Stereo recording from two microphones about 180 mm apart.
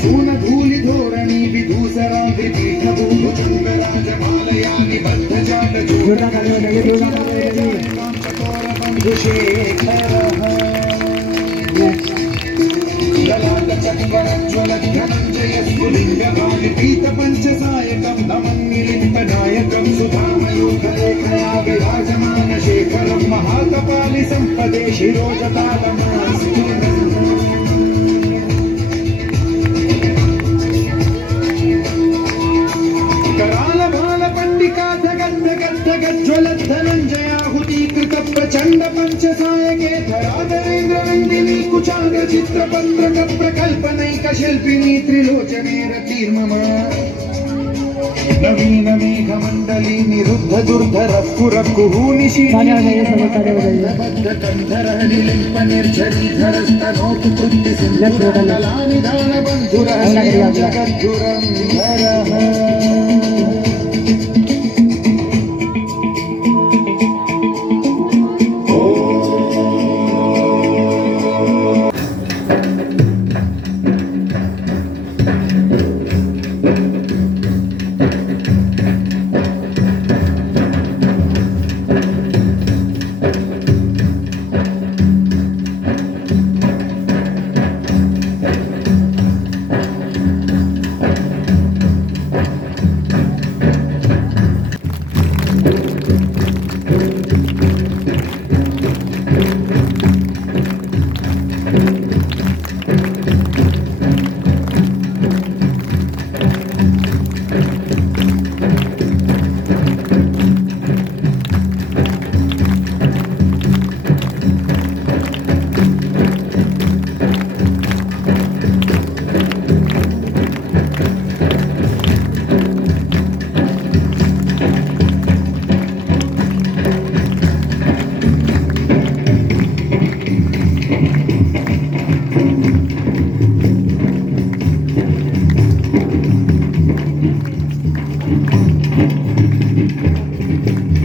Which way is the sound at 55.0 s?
35° right (ahead or behind).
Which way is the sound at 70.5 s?
50° right (ahead or behind).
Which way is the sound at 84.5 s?
65° right (ahead or behind).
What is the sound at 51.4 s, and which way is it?
Music, 15° right (ahead or behind).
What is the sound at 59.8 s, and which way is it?
Music, 5° right (ahead or behind).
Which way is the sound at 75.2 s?
70° right (ahead or behind).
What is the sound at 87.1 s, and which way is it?
Music, 70° right (ahead or behind).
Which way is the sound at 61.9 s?
25° right (ahead or behind).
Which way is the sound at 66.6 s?
45° right (ahead or behind).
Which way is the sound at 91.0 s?
70° right (ahead or behind).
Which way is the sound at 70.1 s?
25° right (ahead or behind).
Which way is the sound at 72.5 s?
70° right (ahead or behind).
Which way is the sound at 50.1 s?
30° right (ahead or behind).